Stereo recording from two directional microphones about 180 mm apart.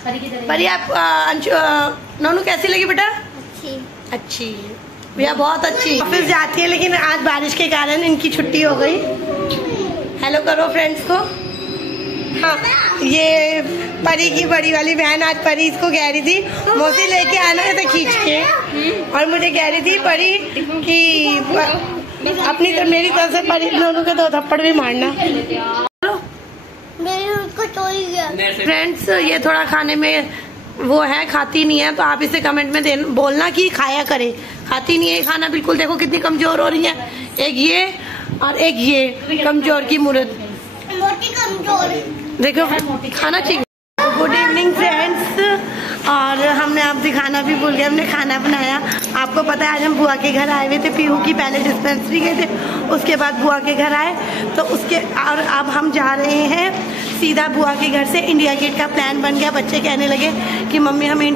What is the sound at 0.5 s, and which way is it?
A woman's voice, centre (ahead or behind).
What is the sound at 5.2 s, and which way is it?
A woman's voice, centre (ahead or behind).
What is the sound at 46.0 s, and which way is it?
A woman's voice, centre (ahead or behind).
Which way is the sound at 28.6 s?
5° right (ahead or behind).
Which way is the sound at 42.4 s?
5° right (ahead or behind).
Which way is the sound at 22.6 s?
10° right (ahead or behind).